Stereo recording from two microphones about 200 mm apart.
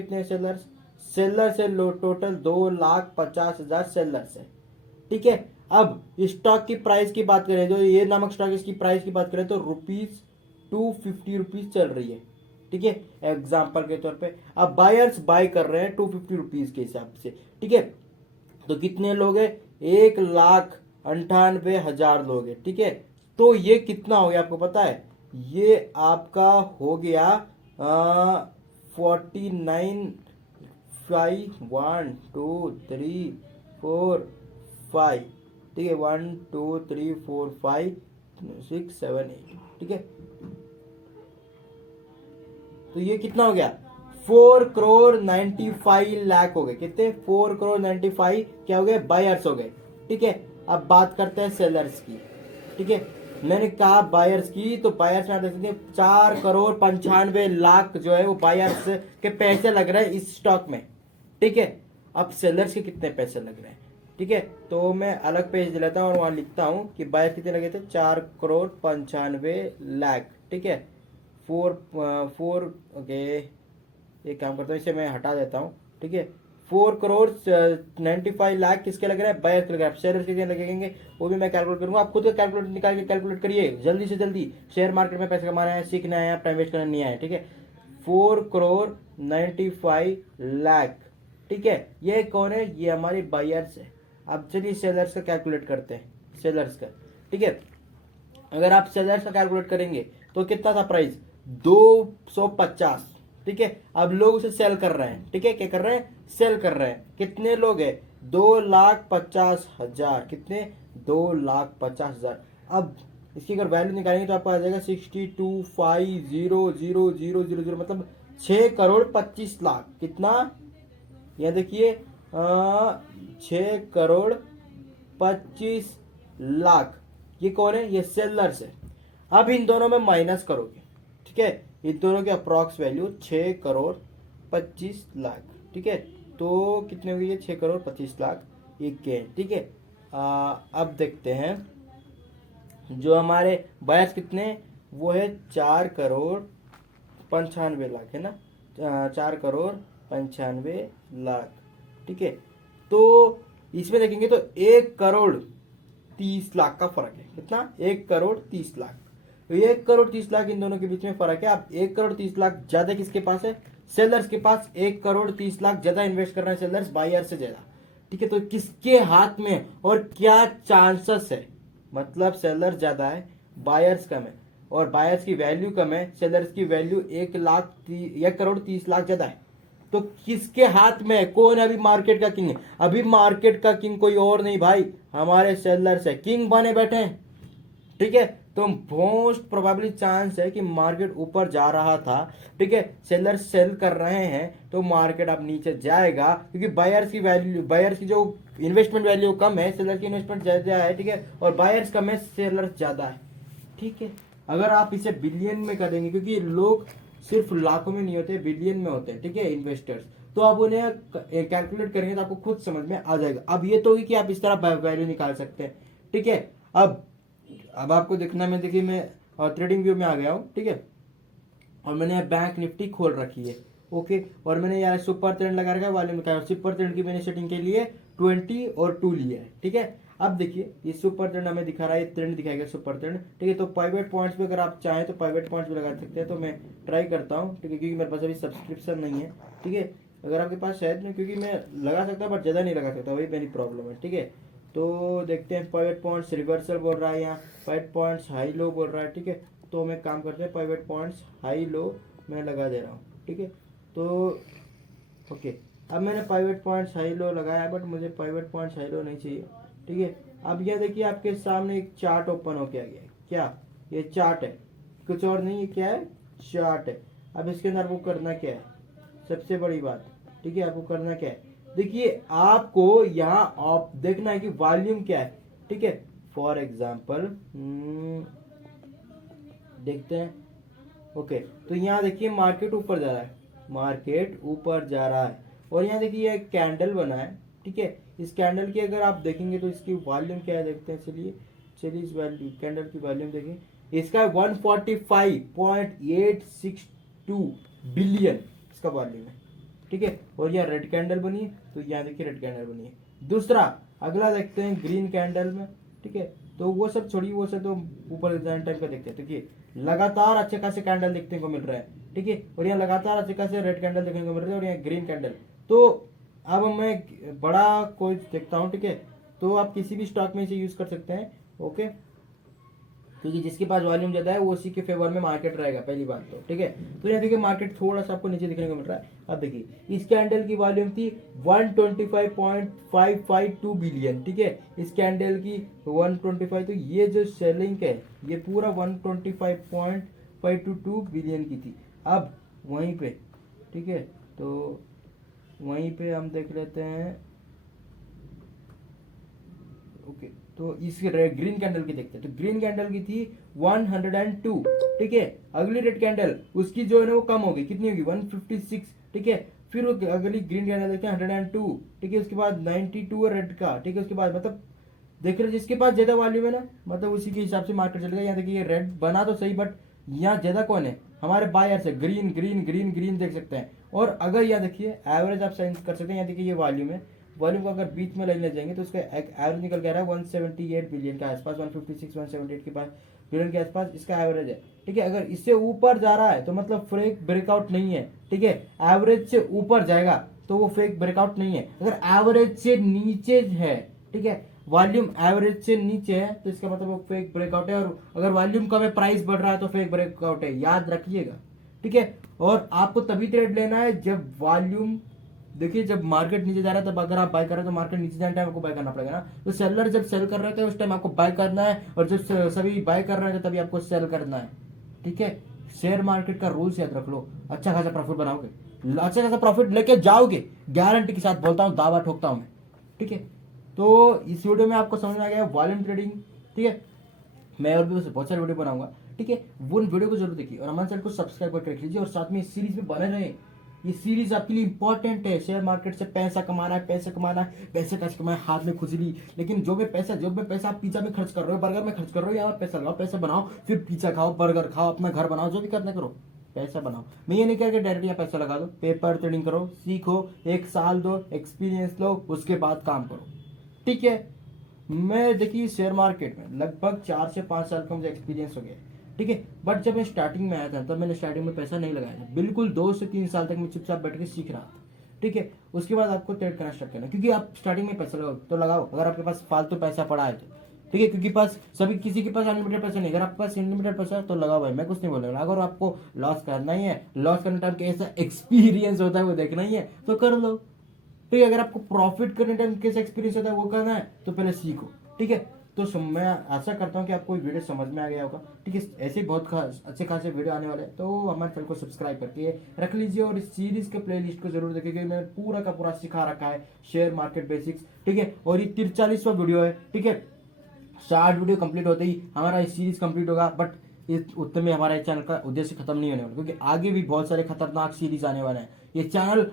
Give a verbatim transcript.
कितने sellers, seller से total दो लाख पचास हजार सेलर्स है, ठीक है। अब स्टॉक की प्राइस की बात करें, जो ये नामक स्टॉक इसकी प्राइस की बात करें तो रुपीज टू फिफ्टी रुपीज चल रही है, ठीक है, एग्जाम्पल के तौर पे। अब बायर्स बाय कर रहे हैं टू फिफ्टी रुपीज के हिसाब से, ठीक है। तो कितने लोग हैं, एक लाख अंठानवे हजार लोग हैं, ठीक है। तो ये कितना हो गया आपको पता है, ये आपका हो गया forty nine five one two three four five, ठीक है, one two three four five six seven eight, ठीक है। तो ये कितना हो गया, four crore ninety five lakh हो गए, कितने, फोर करोड़ नाइन्टी फाइव क्या हो गए, बायर्स हो गए, ठीक है। अब बात करते हैं सेलर्स की, ठीक है। मैंने कहा बायर्स की, तो बायर्स में आप देख सकते हैं चार करोड़ पंचानवे लाख जो है वो बायर्स के पैसे लग रहे हैं इस स्टॉक में, ठीक है। अब सेलर्स के कितने पैसे लग रहे हैं, ठीक है। तो मैं अलग पेज लेता हूँ और वहां लिखता हूँ कि बायर्स कितने लगे थे, चार करोड़ पंचानवे लाख, ठीक है। फोर फोर ओके एक काम करता हूँ, इसे मैं हटा देता हूँ, ठीक है। Four crore ninety five lakh किसके लग रहा है, बायर्स के लग रहा है। शेयर कितने लगेंगे वो भी मैं कैलकुलेट करूंगा, आप खुद कैलकुलेट निकाल के कैलकुलेट करिए जल्दी से जल्दी। शेयर मार्केट में पैसे कमाना है, सीखना है, आप टाइम वेस्ट करना नहीं आए, ठीक है। Four crore ninety five lakh, ठीक है। ये कौन है, ये हमारी बायर्स है। अब चलिए सेलर्स का कैलकुलेट करते हैं, सेलर्स का, ठीक है। अगर आप सेलर्स का कैलकुलेट करेंगे तो कितना था प्राइस, दो सौ पचास, ठीक है। अब लोग उसे सेल कर रहे हैं, ठीक है, क्या कर रहे हैं, सेल कर रहे हैं। कितने लोग हैं, दो लाख पचास हजार, कितने, दो लाख पचास हजार। अब इसकी अगर वैल्यू निकालेंगे तो आपको आ जाएगा sixty two five zero zero zero zero zero, मतलब छह करोड़ पच्चीस लाख, कितना, यह देखिए छह करोड़ पच्चीस लाख। ये कौन है, ये सेलर्स है। अब इन दोनों में माइनस करोगे, ठीक है, इन दोनों के अप्रॉक्स वैल्यू छह करोड़ पच्चीस लाख, ठीक है। तो कितने हुए, छह करोड़ पच्चीस लाख एक के, ठीक है। अब देखते हैं जो हमारे बायर्स कितने, वो है चार करोड़ पंचानवे लाख, है ना, चार करोड़ पंचानवे लाख, ठीक है। तो इसमें देखेंगे तो एक करोड़ तीस लाख का फर्क है, कितना, एक करोड़ तीस लाख। तो एक करोड़ तीस लाख इन दोनों के बीच में फर्क है। अब एक करोड़ तीस लाख ज्यादा किसके पास है, सेलर्स के पास। एक करोड़ तीस लाख ज्यादा इन्वेस्ट कर रहे हैं सेलर्स बायर से ज्यादा, ठीक है। तो किसके हाथ में और क्या चांसेस है, मतलब सेलर ज्यादा है, बायर्स कम है, और बायर्स की वैल्यू कम है, सेलर्स की वैल्यू एक लाख एक करोड़ तीस लाख ज्यादा है। तो किसके हाथ में है, कौन है अभी मार्केट का किंग है, अभी मार्केट का किंग कोई और नहीं भाई, हमारे सेलर्स है, किंग बने बैठे हैं, ठीक है। तो मोस्ट प्रोबेबली चांस है कि मार्केट ऊपर जा रहा था, ठीक है, सेलर्स सेल कर रहे हैं तो मार्केट अब नीचे जाएगा, क्योंकि बायर्स की वैल्यू, बायर्स की जो इन्वेस्टमेंट वैल्यू कम है, सेलर की इन्वेस्टमेंट ज्यादा है, ठीक है, और बायर्स कम है, सेलर्स ज्यादा है, ठीक है। अगर आप इसे बिलियन में करेंगे, क्योंकि लोग सिर्फ लाखों में नहीं होते, बिलियन में होते हैं, ठीक है, इन्वेस्टर्स, तो आप उन्हें कैलकुलेट करेंगे तो आपको खुद समझ में आ जाएगा। अब ये तो ही कि आप इस तरह वैल्यू निकाल सकते हैं, ठीक है। अब अब आपको देखना, मैं देखिए मैं ट्रेडिंग व्यू में आ गया हूँ, ठीक है, और मैंने बैंक निफ्टी खोल रखी है, ओके, और मैंने यार सुपर ट्रेंड लगा रखा है, वाले में सुपर ट्रेंड की मैंने सेटिंग के लिए ट्वेंटी और टू लिया है, ठीक है। अब देखिए ये सुपर ट्रेंड हमें दिखा रहा है, ट्रेंड दिखाएगा सुपर ट्रेंड, ठीक है। तो प्राइवेट पॉइंट्स पे अगर आप चाहें तो प्राइवेट पॉइंट्स भी लगा सकते हैं, तो मैं ट्राई करता हूँ, ठीक है, क्योंकि मेरे पास अभी सब्सक्रिप्शन नहीं है, ठीक है। अगर आपके पास शायद नहीं, क्योंकि मैं लगा सकता हूँ बट ज़्यादा नहीं लगा सकता, वही मेरी प्रॉब्लम है, ठीक है। तो देखते हैं, प्राइवेट पॉइंट्स रिवर्सल बोल रहा है यहाँ, प्राइवेट पॉइंट्स हाई लो बोल रहा है, ठीक है। तो मैं काम करते हैं, प्राइवेट पॉइंट्स हाई लो मैं लगा दे रहा हूँ, ठीक है। तो ओके, अब मैंने पाइवट पॉइंट हाई लो लगाया बट मुझे पाइवट पॉइंट हाई लो नहीं चाहिए। ठीक है, अब यह देखिए आपके सामने एक चार्ट ओपन हो गया। क्या ये चार्ट है, कुछ और नहीं, ये क्या है, चार्ट है। अब इसके अंदर आपको करना क्या है, सबसे बड़ी बात, ठीक है, आपको करना क्या है, देखिए आपको यहाँ आप देखना है कि वॉल्यूम क्या है। ठीक है, फॉर एग्जाम्पल देखते हैं। ओके, तो यहाँ देखिए मार्केट ऊपर जा रहा है, मार्केट ऊपर जा रहा है और यहाँ देखिए एक कैंडल बना है। ठीक है, इस कैंडल की अगर आप देखेंगे तो इसकी वॉल्यूम क्या है, देखते हैं। चलिए चलिए इस वैल्यू कैंडल की वॉल्यूम देखें, इसका one forty five point eight six two billion इसका वॉल्यूम है। ठीक है, और यहाँ रेड कैंडल बनी है, तो यहाँ देखिए रेड कैंडल बनी है। दूसरा अगला देखते हैं ग्रीन कैंडल में। ठीक है, तो वो सब छोड़िए, वो सब तो ऊपर डिजाइन टाइप का देखते हैं। देखिए लगातार अच्छे खासे कैंडल देखने को मिल रहा है। ठीक है, और यहाँ लगातार अच्छे खासे रेड कैंडल देखने को मिल रहे हैं और यहाँ ग्रीन कैंडल। तो अब मैं बड़ा कोई देखता हूँ। ठीक है, तो आप किसी भी स्टॉक में इसे यूज कर सकते हैं। ओके, क्योंकि जिसके पास वॉल्यूम ज्यादा है वो उसी के फेवर में मार्केट रहेगा, पहली बात तो। ठीक है, तो यहाँ देखिए मार्केट थोड़ा सा आपको नीचे दिखने को मिल रहा है। अब देखिए इस कैंडल की वॉल्यूम थी one twenty five point five five two billion. ठीक है, इस कैंडल की वन ट्वेंटी फाइव, तो ये जो सेलिंग है ये पूरा one twenty five point five to two billion की थी। अब वहीं पे, ठीक है, तो वहीं पे हम देख लेते हैं। ओके, तो इस ग्रीन कैंडल की देखते हैं, तो ग्रीन कैंडल की थी वन हंड्रेड टू। ठीक है, अगली रेड कैंडल उसकी जो है ना वो कम होगी, कितनी होगी, वन फिफ्टी सिक्स। ठीक है, फिर अगली ग्रीन कैंडल देखते हैं हंड्रेड टू। ठीक है, उसके बाद नाइंटी टू रेड का। ठीक है, उसके बाद मतलब देख रहे जिसके पास ज्यादा वॉल्यूम है ना, मतलब उसी के हिसाब से मार्केट चलेगा। यहाँ देखिए रेड बना तो सही, बट यहाँ ज्यादा कौन है, हमारे बायर्स है, ग्रीन ग्रीन ग्रीन ग्रीन देख सकते हैं। और अगर यहाँ देखिए एवरेज आप साइन कर सकते हैं, यहाँ देखिए ये वॉल्यूम है, वॉल्यूम को अगर बीच में लेने जाएंगे तो उसका एक एवरेज निकल के आ रहा है वन सेवेंटी एट बिलियन के आसपास, one fifty six one seventy eight के पास बिलियन के आसपास इसका एवरेज है। ठीक है, अगर इससे ऊपर जा रहा है तो मतलब फेक ब्रेकआउट नहीं है। ठीक है, एवरेज से ऊपर जाएगा तो वो फेक ब्रेकआउट नहीं है। अगर एवरेज से नीचे है, ठीक है, वॉल्यूम एवरेज से नीचे है तो इसका मतलब वो फेक ब्रेकआउट है। और अगर वॉल्यूम कम है, प्राइस बढ़ रहा है तो फेक ब्रेकआउट है, याद रखिएगा। ठीक है, और आपको तभी ट्रेड लेना है जब वॉल्यूम, देखिए जब मार्केट नीचे जा रहा है तब अगर आप बाय कर रहे हैं तो मार्केट नीचे जाने टाइम आपको बाय करना पड़ेगा ना। तो सेलर जब सेल कर रहे थे उस टाइम आपको बाय करना है, और जब सभी बाय कर रहे थे तभी आपको सेल करना है। ठीक है, शेयर मार्केट का रूल्स याद रख लो, अच्छा खासा प्रॉफिट बनाओगे, अच्छा खासा प्रॉफिट लेके जाओगे, गारंटी के साथ बोलता हूँ, दावा ठोकता हूँ मैं। ठीक है, तो इस वीडियो में आपको समझ में आ गया वॉल्यूम ट्रेडिंग। ठीक है, मैं और भी बहुत सारे वीडियो बनाऊंगा। ठीक है, वो वीडियो को जरूर देखिए और हमारे चैनल को सब्सक्राइब करके रख लीजिए और साथ में इस सीरीज में बने रहे। ये सीरीज आपके लिए इंपॉर्टेंट है। शेयर मार्केट से पैसा कमाना है, पैसा कमाना है, पैसे कैसे कमाए, हाथ में खुजली, लेकिन जो भी पैसा जो भी पैसा आप पिज्जा में खर्च कर रहे हो, बर्गर में खर्च कर रहे हो, यहाँ पैसा लगाओ, पैसा बनाओ, फिर पिज्जा खाओ, बर्गर खाओ, अपना घर बनाओ, जो भी करना करो, पैसा बनाओ। मैं ये नहीं कह के डायरेक्ट यहाँ पैसा लगा दो, पेपर ट्रेडिंग करो, सीखो, एक साल दो, एक्सपीरियंस लो, उसके बाद काम करो। ठीक है, मैं देखिए शेयर मार्केट में लगभग चार से पाँच साल का मुझे एक्सपीरियंस हो गया। ठीक है, बट जब मैं स्टार्टिंग में आया था तब मैंने स्टार्टिंग में पैसा नहीं लगाया था, बिल्कुल दो से तीन साल तक मैं चुपचाप बैठ के सीख रहा था। ठीक है, उसके बाद आपको ट्रेड करना स्टार्ट करना, क्योंकि आप स्टार्टिंग में पैसा लगाओ तो लगाओ अगर आपके पास फालतू पैसा पड़ा है तो। ठीक है, क्योंकि पास सभी किसी के पास अनलिमिटेड पैसा नहीं, अगर आपके पास अनलिमिटेड पैसा है तो लगाओ भाई, मैं कुछ नहीं बोलूंगा। अगर आपको लॉस करना ही है, लॉस करने टाइम कैसा एक्सपीरियंस होता है वो देखना ही है तो कर लो। ठीक है, अगर आपको प्रॉफिट करने टाइम कैसा एक्सपीरियंस होता है वो करना है तो पहले सीखो। ठीक है, तो मैं आशा करता हूँ कि आपको वीडियो समझ में आ गया होगा। ठीक है, ऐसे बहुत खास अच्छे खासे वीडियो आने वाले हैं, तो हमारे चैनल को सब्सक्राइब करके रख लीजिए और इस सीरीज के प्लेलिस्ट को जरूर देखिए, मैंने पूरा का पूरा सिखा रखा है शेयर मार्केट बेसिक्स। ठीक है, और ये तिरचालीसवां वीडियो है। ठीक है, साठ वीडियो कंप्लीट होते ही हमारा इस सीरीज कंप्लीट होगा, बट इस उतने में हमारे चैनल का उद्देश्य खत्म नहीं होने वाला, क्योंकि आगे भी बहुत सारे खतरनाक सीरीज आने वाले हैं। ये चैनल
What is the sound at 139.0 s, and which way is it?
Speech, 35° right (ahead or behind).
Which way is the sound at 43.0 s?
35° right (ahead or behind).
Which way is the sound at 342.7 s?
30° right (ahead or behind).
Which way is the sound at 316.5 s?
35° right (ahead or behind).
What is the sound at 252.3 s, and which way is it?
Speech, 35° right (ahead or behind).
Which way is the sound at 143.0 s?
35° right (ahead or behind).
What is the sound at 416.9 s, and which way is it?
A man's voice, 30° right (ahead or behind).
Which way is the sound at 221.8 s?
30° right (ahead or behind).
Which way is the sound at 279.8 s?
35° right (ahead or behind).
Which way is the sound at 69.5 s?
30° right (ahead or behind).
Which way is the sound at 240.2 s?
35° right (ahead or behind).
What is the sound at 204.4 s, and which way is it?
Speech, 30° right (ahead or behind).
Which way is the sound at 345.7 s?
35° right (ahead or behind).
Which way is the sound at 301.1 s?
30° right (ahead or behind).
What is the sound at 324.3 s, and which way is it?
Speech, 35° right (ahead or behind).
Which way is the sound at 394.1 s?
30° right (ahead or behind).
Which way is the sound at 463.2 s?
30° right (ahead or behind).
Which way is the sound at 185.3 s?
30° right (ahead or behind).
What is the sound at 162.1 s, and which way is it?
Speech, 30° right (ahead or behind).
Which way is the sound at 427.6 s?
30° right (ahead or behind).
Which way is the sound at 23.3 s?
35° right (ahead or behind).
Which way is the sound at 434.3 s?
30° right (ahead or behind).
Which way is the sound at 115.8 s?
30° right (ahead or behind).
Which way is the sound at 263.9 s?
30° right (ahead or behind).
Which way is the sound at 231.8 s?
35° right (ahead or behind).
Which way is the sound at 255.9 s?
35° right (ahead or behind).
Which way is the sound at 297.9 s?
35° right (ahead or behind).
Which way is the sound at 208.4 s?
30° right (ahead or behind).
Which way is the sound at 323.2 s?
35° right (ahead or behind).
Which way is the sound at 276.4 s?
35° right (ahead or behind).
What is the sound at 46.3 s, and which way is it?
Speech, 35° right (ahead or behind).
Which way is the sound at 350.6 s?
30° right (ahead or behind).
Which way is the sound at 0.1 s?
30° right (ahead or behind).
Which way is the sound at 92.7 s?
30° right (ahead or behind).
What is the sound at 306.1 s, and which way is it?
Speech, 30° right (ahead or behind).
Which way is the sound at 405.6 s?
30° right (ahead or behind).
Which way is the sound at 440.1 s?
35° right (ahead or behind).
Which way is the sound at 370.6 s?
30° right (ahead or behind).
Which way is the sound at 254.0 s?
35° right (ahead or behind).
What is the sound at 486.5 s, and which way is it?
Speech, 35° right (ahead or behind).